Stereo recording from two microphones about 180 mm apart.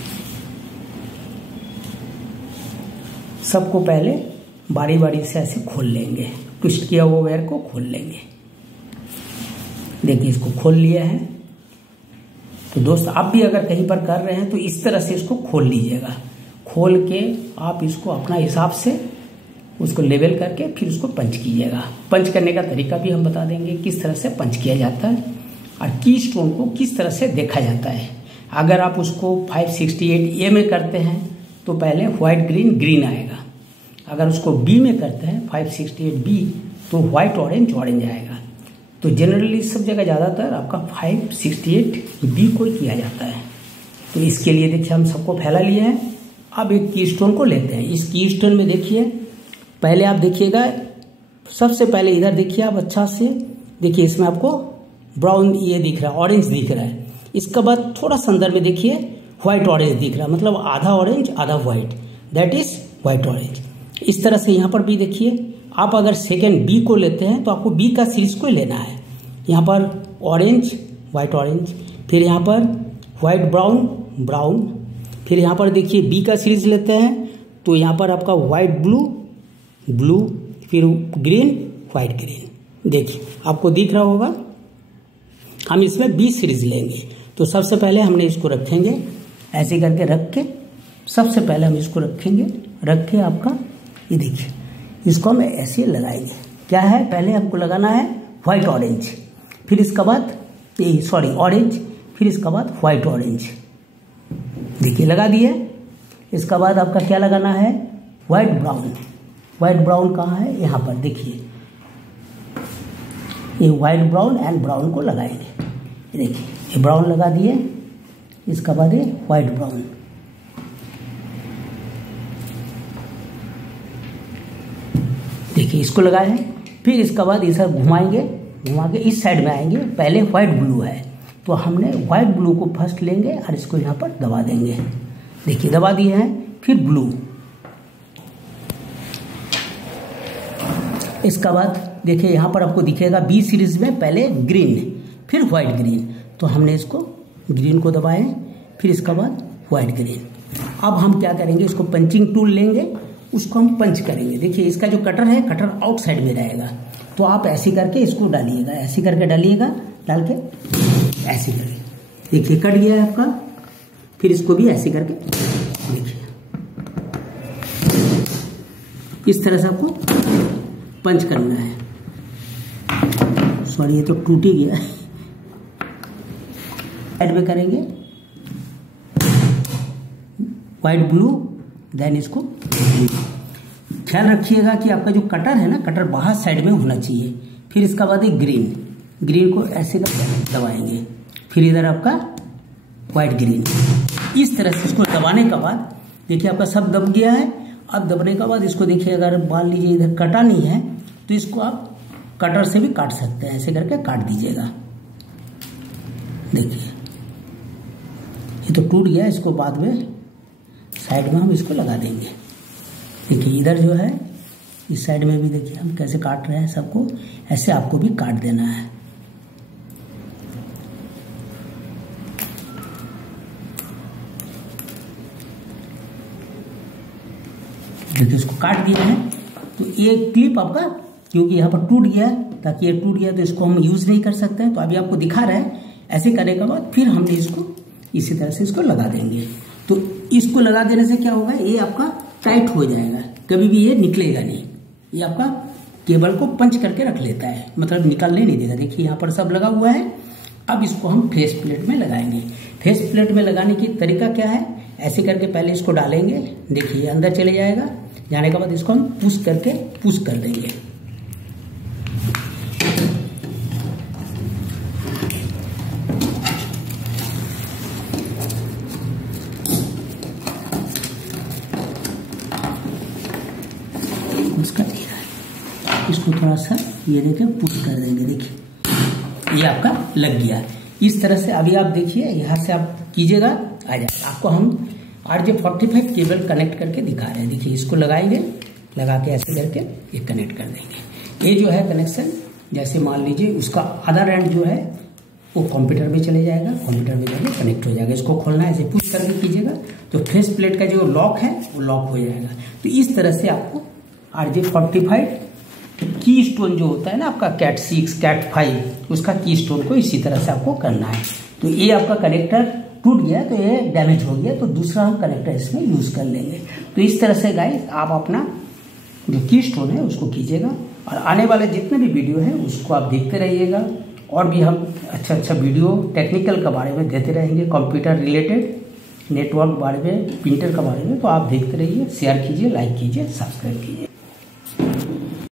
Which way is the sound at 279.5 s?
90° right.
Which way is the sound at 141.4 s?
60° right (ahead or behind).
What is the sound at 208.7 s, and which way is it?
Speech, 65° right (ahead or behind).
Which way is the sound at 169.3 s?
80° right.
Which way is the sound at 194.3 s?
70° right (ahead or behind).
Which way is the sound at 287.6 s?
65° right (ahead or behind).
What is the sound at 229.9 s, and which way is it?
A woman's voice, 70° right (ahead or behind).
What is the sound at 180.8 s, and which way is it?
Speech, 70° right (ahead or behind).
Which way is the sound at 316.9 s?
5° right (ahead or behind).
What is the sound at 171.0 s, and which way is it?
Speech, 90° right.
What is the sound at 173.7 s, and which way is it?
Speech, 90° right.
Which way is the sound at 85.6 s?
35° right (ahead or behind).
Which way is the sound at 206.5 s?
70° right (ahead or behind).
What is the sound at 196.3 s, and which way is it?
A woman's voice, 80° right.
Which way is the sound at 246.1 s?
80° right.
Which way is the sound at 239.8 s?
80° right.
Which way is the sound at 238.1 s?
75° right (ahead or behind).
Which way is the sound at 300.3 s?
75° right (ahead or behind).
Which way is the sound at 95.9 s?
15° right (ahead or behind).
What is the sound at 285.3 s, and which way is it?
Speech, 75° right (ahead or behind).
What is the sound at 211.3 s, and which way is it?
Speech, 70° right (ahead or behind).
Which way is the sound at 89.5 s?
10° right (ahead or behind).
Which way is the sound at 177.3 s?
65° right (ahead or behind).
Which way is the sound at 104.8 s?
15° right (ahead or behind).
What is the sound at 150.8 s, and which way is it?
A woman's voice, 65° right (ahead or behind).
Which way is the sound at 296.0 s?
60° right (ahead or behind).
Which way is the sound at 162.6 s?
65° right (ahead or behind).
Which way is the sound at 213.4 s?
90° right.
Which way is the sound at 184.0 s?
65° right (ahead or behind).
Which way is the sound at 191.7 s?
65° right (ahead or behind).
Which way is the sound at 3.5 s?
10° right (ahead or behind).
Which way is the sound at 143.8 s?
70° right (ahead or behind).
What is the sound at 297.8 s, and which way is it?
Speech, 65° right (ahead or behind).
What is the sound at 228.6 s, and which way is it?
Speech, 75° right (ahead or behind).